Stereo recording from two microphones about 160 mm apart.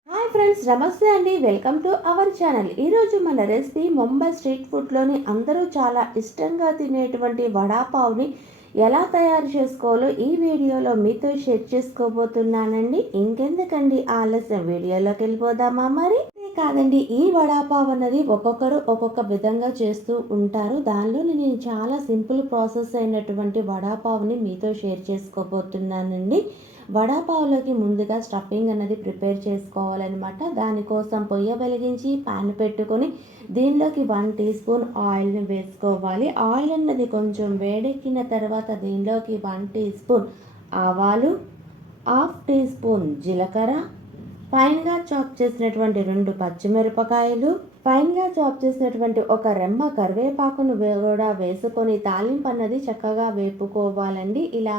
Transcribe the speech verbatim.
Hi friends, నమస్తే అండి. Welcome to our channel. ఈరోజు మన రెసిపీ ముంబై స్ట్రీట్ ఫుడ్లోని అందరూ చాలా ఇష్టంగా తినేటువంటి వడాపావ్ని ఎలా తయారు చేసుకోవాలో ఈ వీడియోలో మీతో షేర్ చేసుకోబోతున్నానండి. ఇంకెందుకండి ఆలస్యం, వీడియోలోకి వెళ్ళిపోదామా? మరి కాదండి, ఈ వడాపావ్ అన్నది ఒక్కొక్కరు ఒక్కొక్క విధంగా చేస్తూ ఉంటారు. దానిలో నేను చాలా సింపుల్ ప్రాసెస్ అయినటువంటి వడాపావ్ని మీతో షేర్ చేసుకోబోతున్నానండి. వడాపావులోకి ముందుగా స్టఫింగ్ అనేది ప్రిపేర్ చేసుకోవాలన్నమాట. దానికోసం పొయ్యి వెలిగించి ప్యాన్ పెట్టుకొని దీనిలోకి వన్ టీ స్పూన్ ఆయిల్ని వేసుకోవాలి. ఆయిల్ అన్నది కొంచెం వేడెక్కిన తర్వాత దీనిలోకి వన్ టీ స్పూన్ ఆవాలు, హాఫ్ టీ స్పూన్ జీలకర్ర, ఫైన్గా చాప్ చేసినటువంటి రెండు పచ్చిమిరపకాయలు, ఫైన్గా చాప్ చేసినటువంటి ఒక రెమ్మ కరివేపాకును కూడా వేసుకొని తాలింపు అన్నది చక్కగా వేపుకోవాలండి. ఇలా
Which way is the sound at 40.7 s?
45° right (ahead or behind).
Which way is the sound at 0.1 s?
40° right (ahead or behind).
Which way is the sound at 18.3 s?
45° right (ahead or behind).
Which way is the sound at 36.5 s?
45° right (ahead or behind).